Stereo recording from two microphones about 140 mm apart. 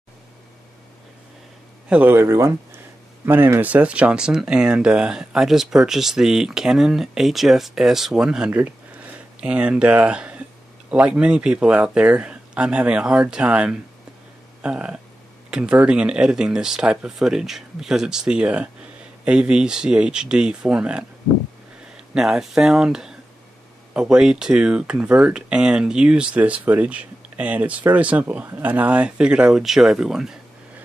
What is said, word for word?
Hello everyone, my name is Seth Johnson, and uh, I just purchased the Canon H F S one hundred, and uh, like many people out there, I'm having a hard time uh, converting and editing this type of footage because it's the uh, A V C H D format. Now, I've found a way to convert and use this footage, and it's fairly simple, and I figured I would show everyone.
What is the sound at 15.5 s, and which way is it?
Speech, 5° right (ahead or behind).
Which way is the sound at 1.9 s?
10° right (ahead or behind).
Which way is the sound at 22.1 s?
5° right (ahead or behind).